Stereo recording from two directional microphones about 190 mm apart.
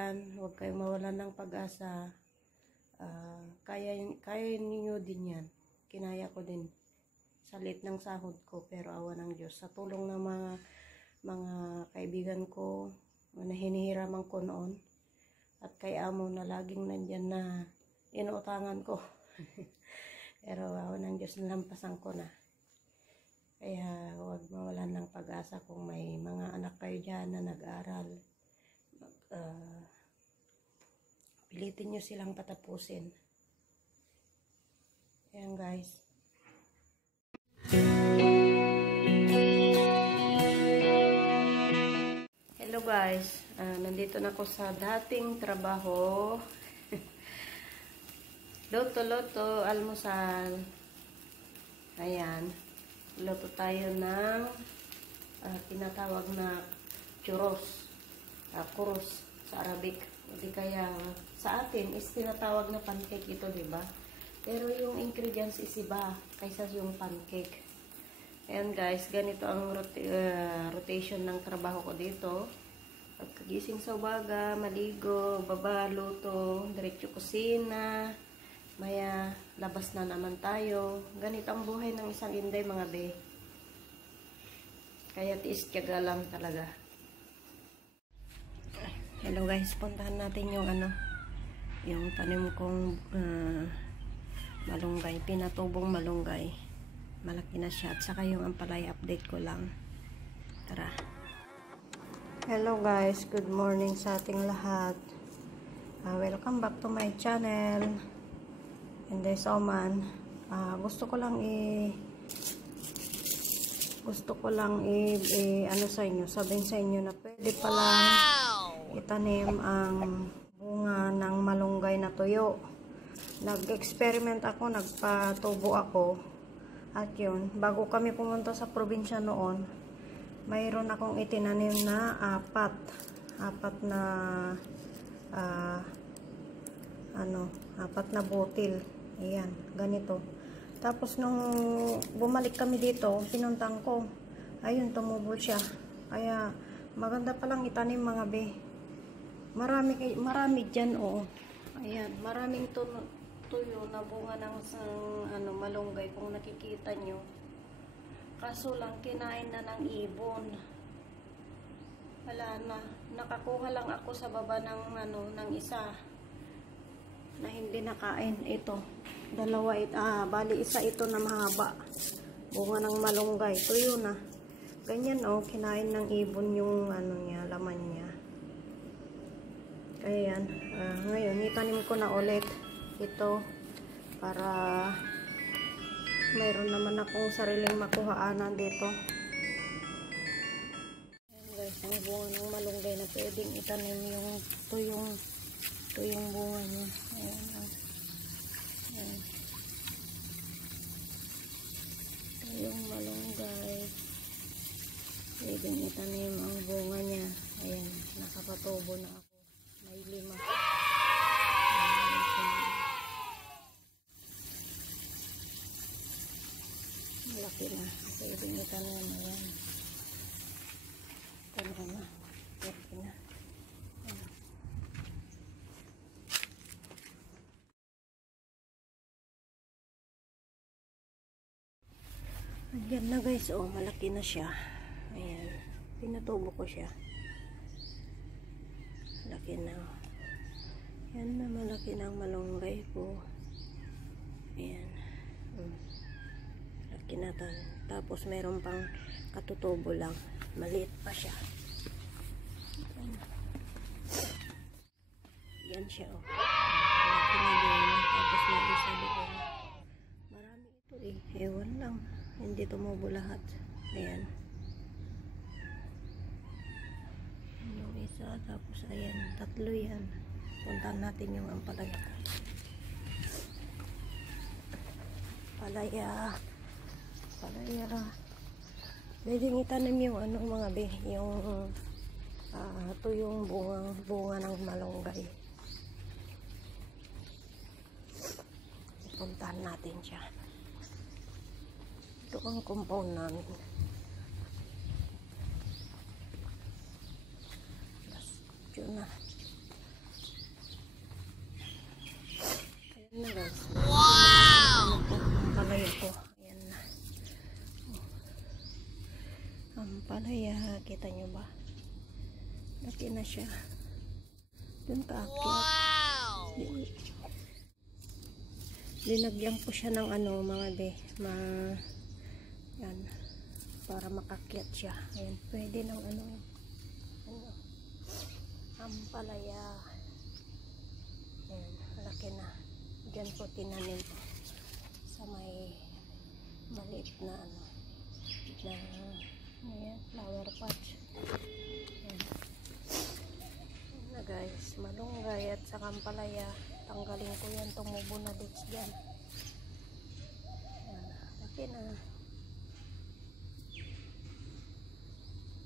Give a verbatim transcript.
Huwag kayong mawalan ng pag-asa. Uh, kaya, kaya ninyo din yan. Kinaya ko din. Sa lit ng sahod ko, pero awa ng Diyos. Sa tulong ng mga, mga kaibigan ko, na hinihiraman ko noon. At kay amo na laging nandyan na inuutangan ko. Pero awa ng Diyos, nalampasan ko na. Kaya huwag mawalan ng pag-asa kung may mga anak kayo dyan na nag-aral. Uh, pilitin nyo silang patapusin. Ayan guys. Hello guys. Uh, nandito na ako sa dating trabaho. Loto-loto, almusal. Ayan. Luto tayo ng uh, tinatawag na churros, uh, kuros sa Arabic. Hindi kaya sa atin is tinatawag na pancake ito, diba? Pero yung ingredients is iba kaysa yung pancake. Ayan guys, ganito ang rot uh, rotation ng trabaho ko dito. Pagkagising sa umaga, maligo, baba, luto, diretso kusina. Maya, labas na naman tayo. Ganito ang buhay ng isang Inday, mga be. Kaya tiis tiyaga lang talaga. Hello guys, puntahan natin yung ano, yung tanim kong uh, malunggay, pinatubong malunggay. Malaki na siya. At saka yung ampalaya, update ko lang. Tara. Hello guys, good morning sa ating lahat. Uh, welcome back to my channel. Inday Soman. Uh, gusto ko lang i gusto ko lang i, i ano sa inyo, sabihin sa inyo na pwede pala wow! itanim ang bunga ng malunggay na tuyo. Nag-experiment ako, nagpatubo ako. At yun, bago kami pumunta sa probinsya noon, mayroon akong itinanim na apat. Apat na uh, ano, apat na botil. Ayan, ganito. Tapos nung bumalik kami dito, pinuntang ko. Ayun, tumubo siya. Kaya maganda palang itanim, mga be. Marami, marami dyan, oo. Ayan, maraming tuyo na bunga ng sang, ano, malunggay kung nakikita nyo. Kaso lang, kinain na ng ibon. Wala na. Nakakuha lang ako sa baba ng, ano, ng isa na hindi nakain. Ito, dalawa ito, ah, bali isa ito na mahaba, bunga ng malunggay, tuyo na, ganyan oh, kinain ng ibon yung ano niya, laman niya. Kaya yan, uh, ngayon itanim ko na ulit ito para mayroon naman akong sariling makuhaanan dito. Ayan guys, ang bunga ng malunggay na pwedeng itanim yung tuyong tuyong bunga niya. Ayan, oh. Ayan. Tuyong malunggay. Pwedeng itanim ang bunga niya. Ayan, nakapatubo na ako. May lima. Malaki na. Pwedeng itanim. Ayan. Itanim na. Pwede na. Ayan. Ayan na guys. Oh, malaki na siya. Ayan. Pinatubo ko siya. Malaki na. Ayan na. Malaki na ang malunggay ko. Ayan. Hmm. Malaki na to. Tapos meron pang katutubo lang. Maliit pa siya. Ayan. Yan siya. Oh. Malaki na din. Tapos may isa doon. Marami ito eh. Ewan lang. Hindi tumubo lahat. Ayan. Yung isa. Tapos ayan. Tatlo yan. Puntahan natin yung ampalaya. Palaya. Palaya. Pwedeng itanim yung ano mga be. Yung uh, ito yung bunga, bunga ng malunggay. Puntahan natin siya. Ito ang compound namin. Ito na. Ayan na guys. Wow! Ang palaya ko. Ayan na. Ang palaya. Kita nyo ba? Laki na siya. Doon ka akyat. Wow! Linagyan ko siya ng ano mga be. Ma... Yan. Para makakyat siya. Ayan. Pwede ng ano. Ano. Ampalaya. Ayan. Laki na. Diyan ko tinanim sa may maliit na ano. Na ayan. Flower pot. Ayan. Ayan na guys. Malunggay at saka ampalaya. Tanggalin ko yan. Tumubo na dito dyan. Ayan. Laki na.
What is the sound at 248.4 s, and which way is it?
Speech, 15° right (ahead or behind).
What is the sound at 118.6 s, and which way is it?
Speech, centre (ahead or behind).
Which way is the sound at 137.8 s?
Centre (ahead or behind).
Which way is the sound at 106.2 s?
Centre (ahead or behind).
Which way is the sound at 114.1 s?
Centre (ahead or behind).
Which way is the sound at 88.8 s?
Centre (ahead or behind).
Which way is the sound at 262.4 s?
Centre (ahead or behind).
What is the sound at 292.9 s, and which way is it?
Speech, 5° right (ahead or behind).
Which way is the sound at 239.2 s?
Centre (ahead or behind).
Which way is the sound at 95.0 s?
5° left (ahead or behind).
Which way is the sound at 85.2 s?
5° right (ahead or behind).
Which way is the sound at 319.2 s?
Centre (ahead or behind).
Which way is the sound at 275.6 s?
Centre (ahead or behind).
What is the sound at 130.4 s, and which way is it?
Speech, 5° left (ahead or behind).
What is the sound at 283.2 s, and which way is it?
Speech, 5° right (ahead or behind).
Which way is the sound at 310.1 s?
Centre (ahead or behind).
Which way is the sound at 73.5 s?
Centre (ahead or behind).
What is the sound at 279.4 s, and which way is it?
Speech, 5° left (ahead or behind).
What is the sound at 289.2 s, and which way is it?
Speech, centre (ahead or behind).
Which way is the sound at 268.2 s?
5° right (ahead or behind).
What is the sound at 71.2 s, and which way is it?
A woman's voice, 5° right (ahead or behind).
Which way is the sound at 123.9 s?
5° left (ahead or behind).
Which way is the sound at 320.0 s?
15° right (ahead or behind).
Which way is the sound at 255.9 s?
5° right (ahead or behind).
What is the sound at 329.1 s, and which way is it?
A woman's voice, 5° right (ahead or behind).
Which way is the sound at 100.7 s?
5° left (ahead or behind).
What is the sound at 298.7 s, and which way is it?
Speech, 5° right (ahead or behind).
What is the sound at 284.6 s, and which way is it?
Speech, 10° right (ahead or behind).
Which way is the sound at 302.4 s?
5° right (ahead or behind).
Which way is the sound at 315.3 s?
Centre (ahead or behind).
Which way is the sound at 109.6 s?
10° left (ahead or behind).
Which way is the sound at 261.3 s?
Centre (ahead or behind).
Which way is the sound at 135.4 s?
Centre (ahead or behind).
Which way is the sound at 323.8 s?
20° right (ahead or behind).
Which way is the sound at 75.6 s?
Centre (ahead or behind).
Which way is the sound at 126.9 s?
5° left (ahead or behind).